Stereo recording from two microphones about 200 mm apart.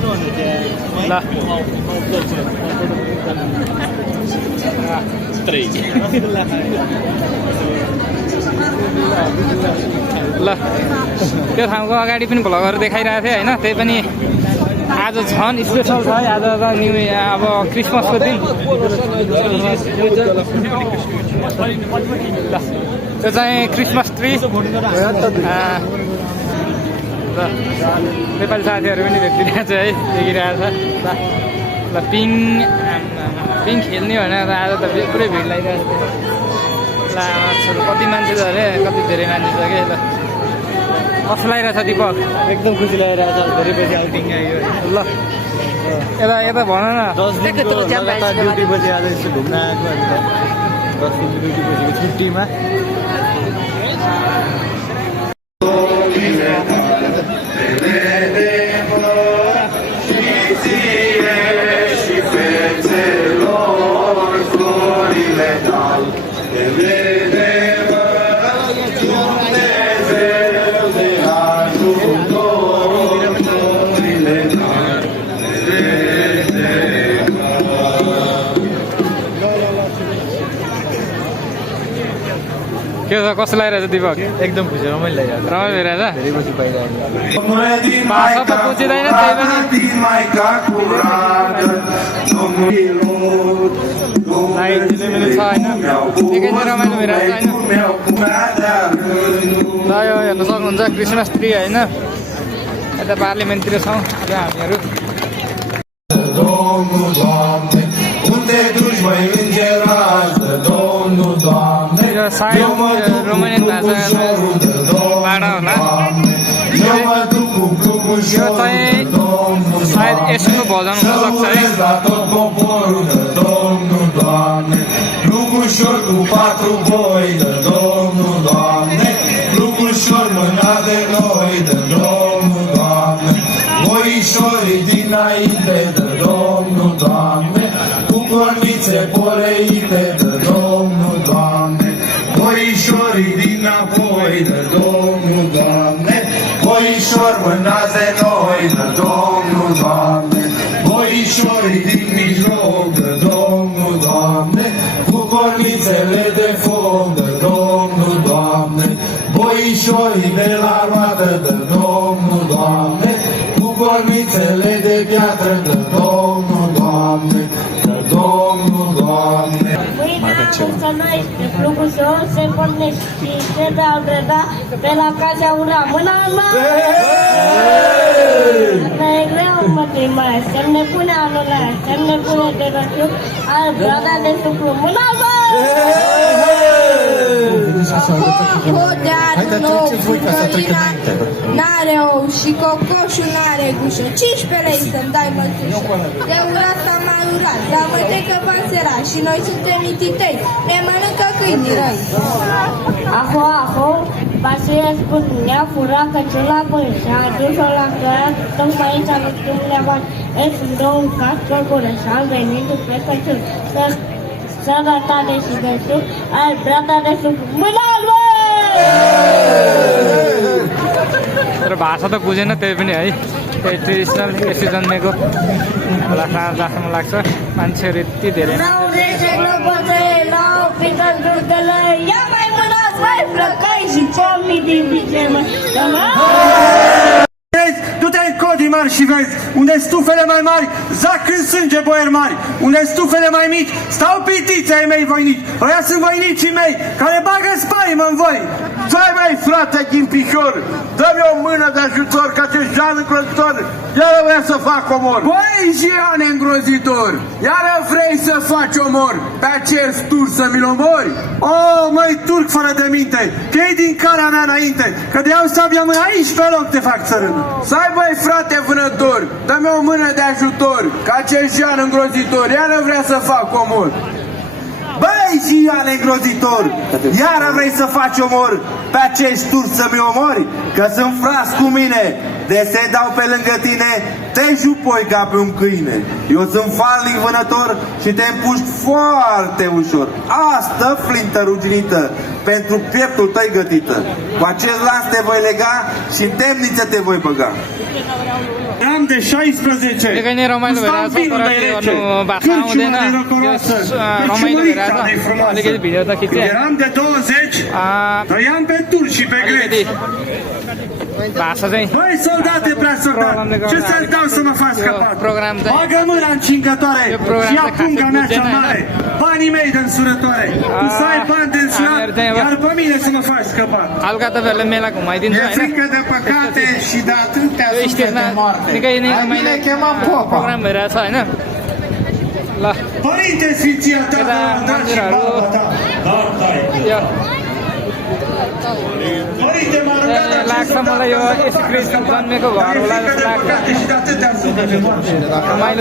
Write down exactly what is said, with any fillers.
La trei. ल त्यो ठाउँको अगाडि पनि भ्लगहरू देखाइरहेको थिएँ होइन, त्यही पनि आज झन् स्पेसल छ है। आज त न्यु अब क्रिसमसको दिन। ल त्यो चाहिँ क्रिसमस ट्री। नेपाली साथीहरू पनि भेटिरहेको छ है, देखिरहेको छ। ल पिङ पिङ खेल्ने भनेर आज त पुरै भिड लागिरहेको छ। ल कति मान्छे छ अरे, कति धेरै मान्छे छ कि। ल कस्तो लागिरहेको छ दिपक? एकदम खुसी लागिरहेको छ, धेरै पछि आउटिङ आयो। ल यता यता भन न, दस दिनको लगातार ड्युटी पछि आज यसो घुम्न आएको हामी त। दस दिनको ड्युटी पछिको छुट्टीमा के छ, कस्तो लागिरहेछ दिपक? एकदम खुसी, रमाइलो लागिरहेछ। रमाइलो भइरहेछ, धेरै पछि पाइरहेको। भाषा त बुझिँदैन त्यही पनि। लाइट इलेभेन छ होइन, निकै नै रमाइलो भइरहेछ होइन। ल यो हेर्न सक्नुहुन्छ क्रिसमस ट्री होइन, यता पार्लिमेन्टतिर छौँ अब हामीहरू। सायद रोमानियन भाषाबाट होला। यो चाहिँ सायद यसको भजन हुनसक्छ है। Voișorii dinapoi de Domnul, Doamne, voișori mânați de noi de Domnul, Doamne, voișorii din mijloc de Domnul, Doamne, cu cornițele de foc de Domnul, Doamne, voișorii de la roată de Domnul, Doamne, cu cornițele de piatră de Domnul, Doamne, de Domnul, Doamne. Lucrul să se pornește. Beda beda bela kaca udah menang naik rel mati mas karena punya anulah karena punya terus al berada di sepuluh menang Hodano Futolina Nareo Shikoko Shunare Gusho Chishpeleistan Daimatusha Deura Samaura Zamuteka Pansera Shinoi Sutemitite Nemanaka Kinira Aho Aho Basias punya Fura Kacula Punsha Dusolaka Tumai Salutum Levan Esundong Castro Corasan Benito Prefecture Sarata de Sigasu al Brata de Sumunalwe तर भाषा त बुझेन त्यही पनि है त्यही traditional यसरी जन्मेको होला कहाँ जस्तो लाग्छ मान्छेहरू यति धेरै Tutaj kody marsi wejść, unde stufele mai mari, zakryl sânge boier mari, unde stufele mai mici, stau pitiți ai mei voinici, ăia sunt voinicii mei, care bagă spaimă în voi. Ce-ai mai frate Ghimpișor, dă-mi o mână de ajutor, ca acest Jean îngrozitor, iară vrea să fac omor. Băi, Jean îngrozitor, iară vrei să faci omor, pe acest tur să mi-l omori? Oh, măi turc fără de minte, că e din cara mea înainte, că de iau sabia mâna aici pe loc te fac țărână. Stai băi frate vânător, dă-mi o mână de ajutor, ca acest Jean îngrozitor, iară vrea să fac omor. Băi, Jean îngrozitor, iară vrei să faci omor, pe acești turci să mi omori, că sunt frați cu mine, de se dau pe lângă tine, te jupoi ca pe un câine. Eu sunt falnic vânător și te împuști foarte ușor. Asta flintă ruginită, pentru pieptul tău gătită. Cu acest lanț te voi lega și în temniță te voi băga. Am de șaisprezece, Constantinul de rece, cârciumă de răcoroasă, cârciumărița de frumoasă. Când eram de douăzeci, trăiam pe turci și pe greci. Băi, soldate prea soldat, ce să-ți dau să mă fac scăpat? Bagă mâna încingătoare și ia punga mea cea mare, banii mei de însurătoare. Tu să ai bani de însurat, iar pe mine să mă faci scăpat. E frică de păcate și de atâtea suflete de moarte. Mai bine chemam popa. Părinte Sfinția ta, dragi baba ta. Da, taică. लाग्छ मलाई यो यस्तो कृष्ण जन्मेको घर होला जस्तो लाग्छ।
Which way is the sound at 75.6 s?
65° left (ahead or behind).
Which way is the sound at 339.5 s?
40° right (ahead or behind).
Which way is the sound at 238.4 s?
15° left (ahead or behind).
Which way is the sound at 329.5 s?
20° left (ahead or behind).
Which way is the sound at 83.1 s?
5° right (ahead or behind).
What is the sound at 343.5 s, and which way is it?
Speech, 55° right (ahead or behind).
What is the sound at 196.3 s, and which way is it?
Speech, 30° left (ahead or behind).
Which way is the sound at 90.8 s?
15° left (ahead or behind).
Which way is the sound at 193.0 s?
35° left (ahead or behind).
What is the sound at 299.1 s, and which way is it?
A man's voice, 65° left (ahead or behind).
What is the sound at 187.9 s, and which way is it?
Speech, 30° left (ahead or behind).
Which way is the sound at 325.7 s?
60° left (ahead or behind).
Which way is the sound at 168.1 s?
30° left (ahead or behind).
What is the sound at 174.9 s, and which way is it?
Singing, 30° left (ahead or behind).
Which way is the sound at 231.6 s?
30° left (ahead or behind).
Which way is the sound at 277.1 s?
15° left (ahead or behind).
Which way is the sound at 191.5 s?
25° left (ahead or behind).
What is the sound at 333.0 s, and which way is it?
A man's voice, 40° right (ahead or behind).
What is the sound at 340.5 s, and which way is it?
A man's voice, 10° right (ahead or behind).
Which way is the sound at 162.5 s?
30° left (ahead or behind).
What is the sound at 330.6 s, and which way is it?
A man's voice, 5° right (ahead or behind).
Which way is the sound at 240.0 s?
20° left (ahead or behind).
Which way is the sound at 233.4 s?
25° right (ahead or behind).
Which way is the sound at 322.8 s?
60° left (ahead or behind).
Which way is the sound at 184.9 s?
30° left (ahead or behind).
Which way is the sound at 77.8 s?
30° left (ahead or behind).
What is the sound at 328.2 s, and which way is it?
Speech, 30° left (ahead or behind).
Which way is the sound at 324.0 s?
Centre (ahead or behind).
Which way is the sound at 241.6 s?
15° left (ahead or behind).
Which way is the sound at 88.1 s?
5° left (ahead or behind).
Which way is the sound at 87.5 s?
25° left (ahead or behind).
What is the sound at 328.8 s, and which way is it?
A man's voice, 5° left (ahead or behind).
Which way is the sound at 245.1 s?
20° left (ahead or behind).